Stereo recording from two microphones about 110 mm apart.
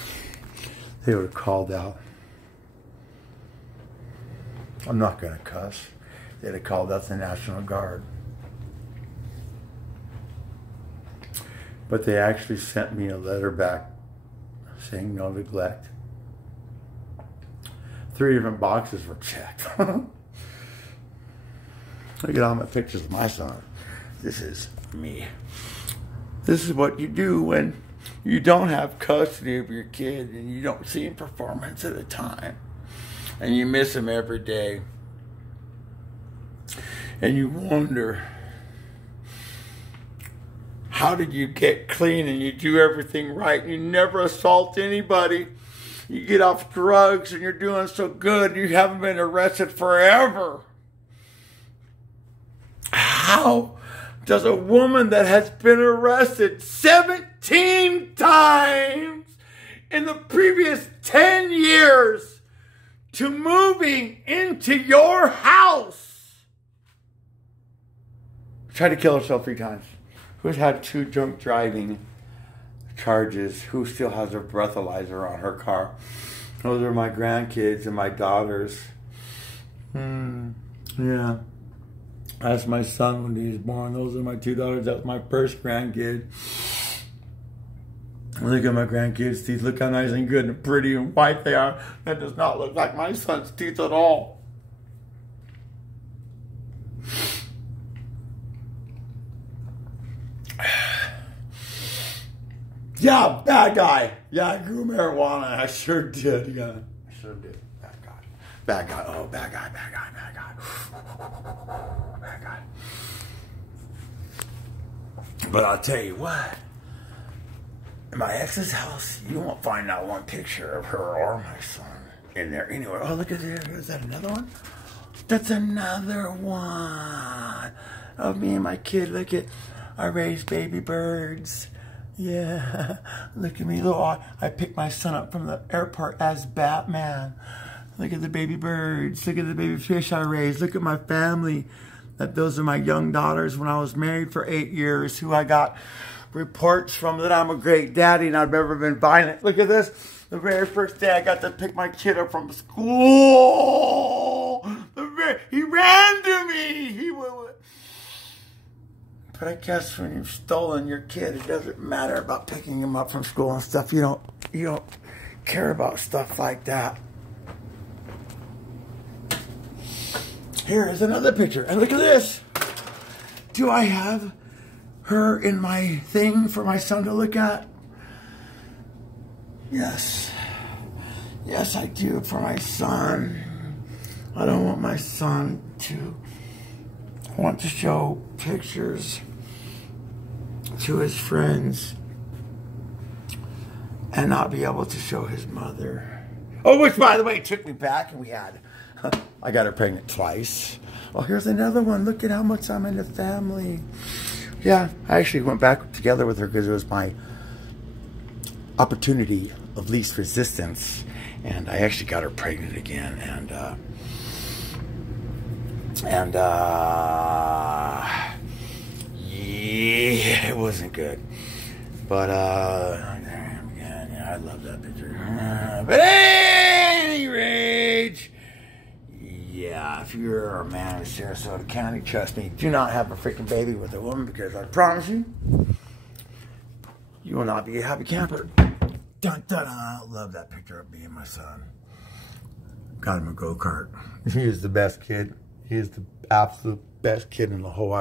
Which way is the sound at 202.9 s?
30° left (ahead or behind).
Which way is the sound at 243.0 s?
25° right (ahead or behind).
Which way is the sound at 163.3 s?
25° left (ahead or behind).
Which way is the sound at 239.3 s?
35° right (ahead or behind).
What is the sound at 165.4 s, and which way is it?
Speech, 20° right (ahead or behind).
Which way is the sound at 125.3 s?
5° left (ahead or behind).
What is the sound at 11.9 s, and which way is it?
Speech, 15° right (ahead or behind).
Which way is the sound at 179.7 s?
25° left (ahead or behind).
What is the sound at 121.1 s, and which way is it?
Speech, 15° right (ahead or behind).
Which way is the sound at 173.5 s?
25° left (ahead or behind).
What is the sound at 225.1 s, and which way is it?
Vehicle, 15° right (ahead or behind).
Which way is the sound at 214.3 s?
Centre (ahead or behind).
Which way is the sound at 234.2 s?
25° right (ahead or behind).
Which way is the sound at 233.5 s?
45° right (ahead or behind).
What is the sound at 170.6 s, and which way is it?
Speech, 45° left (ahead or behind).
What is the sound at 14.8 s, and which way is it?
Speech, 15° right (ahead or behind).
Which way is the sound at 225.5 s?
15° right (ahead or behind).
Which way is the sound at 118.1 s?
20° right (ahead or behind).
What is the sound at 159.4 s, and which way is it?
Speech, 5° left (ahead or behind).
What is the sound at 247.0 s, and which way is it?
Speech, 60° right (ahead or behind).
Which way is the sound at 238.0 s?
45° right (ahead or behind).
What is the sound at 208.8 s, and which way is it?
Speech, 45° left (ahead or behind).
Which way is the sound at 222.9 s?
10° right (ahead or behind).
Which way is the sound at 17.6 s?
15° right (ahead or behind).